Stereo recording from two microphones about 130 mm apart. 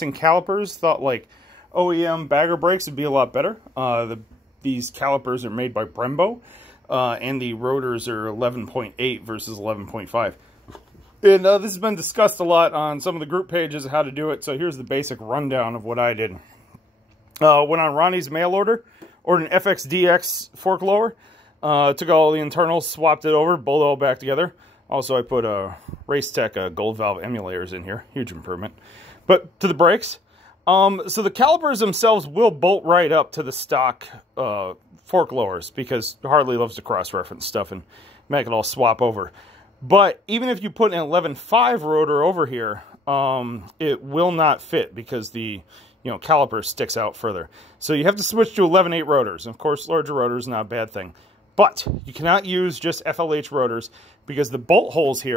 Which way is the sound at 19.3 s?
30° right (ahead or behind).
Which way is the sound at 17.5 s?
25° right (ahead or behind).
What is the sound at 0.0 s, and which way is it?
Speech, 30° right (ahead or behind).